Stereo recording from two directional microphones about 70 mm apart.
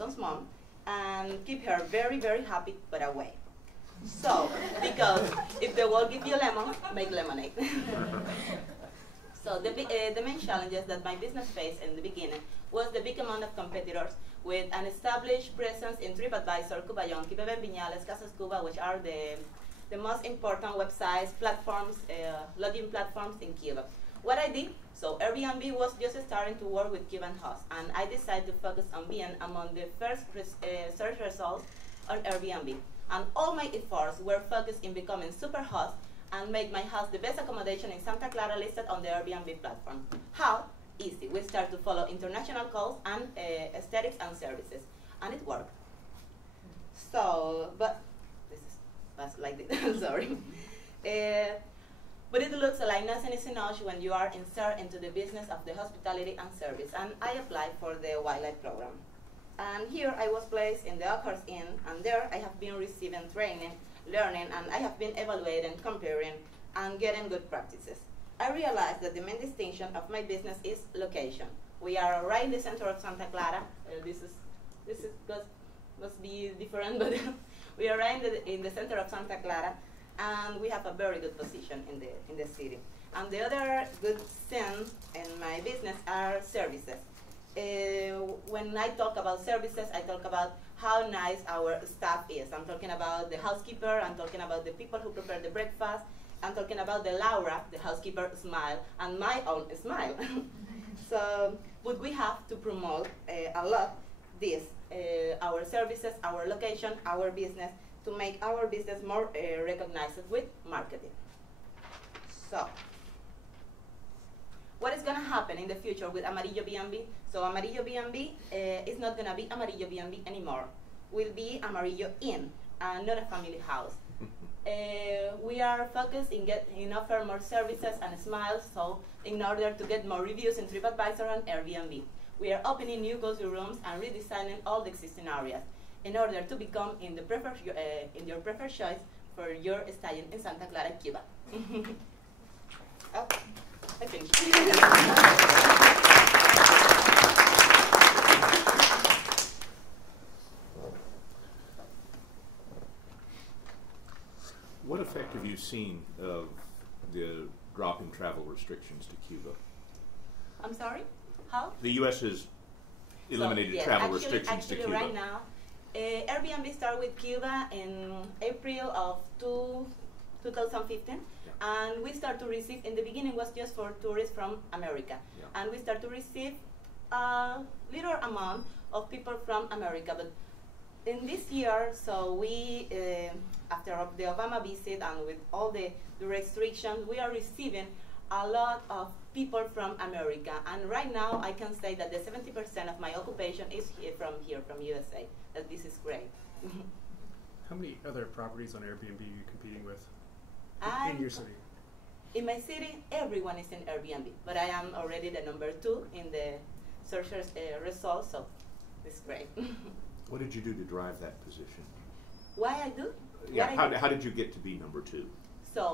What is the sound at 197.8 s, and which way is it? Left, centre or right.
Speech, left.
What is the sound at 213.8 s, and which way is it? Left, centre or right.
Speech, left.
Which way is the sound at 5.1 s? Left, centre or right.
Right.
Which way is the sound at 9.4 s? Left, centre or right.
Centre.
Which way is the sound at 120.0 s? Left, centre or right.
Centre.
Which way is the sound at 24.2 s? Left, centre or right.
Centre.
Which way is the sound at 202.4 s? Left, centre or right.
Centre.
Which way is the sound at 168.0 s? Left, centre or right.
Centre.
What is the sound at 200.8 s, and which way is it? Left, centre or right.
A woman's voice, centre.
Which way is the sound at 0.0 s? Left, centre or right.
Centre.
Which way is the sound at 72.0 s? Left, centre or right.
Centre.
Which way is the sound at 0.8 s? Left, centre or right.
Centre.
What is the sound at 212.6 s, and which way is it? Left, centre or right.
A woman's voice, centre.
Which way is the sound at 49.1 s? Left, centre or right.
Centre.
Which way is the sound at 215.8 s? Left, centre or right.
Centre.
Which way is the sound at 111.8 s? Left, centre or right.
Centre.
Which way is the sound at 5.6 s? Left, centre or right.
Centre.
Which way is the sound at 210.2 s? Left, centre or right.
Left.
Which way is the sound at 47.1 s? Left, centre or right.
Centre.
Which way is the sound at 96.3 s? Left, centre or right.
Centre.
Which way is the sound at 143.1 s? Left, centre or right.
Centre.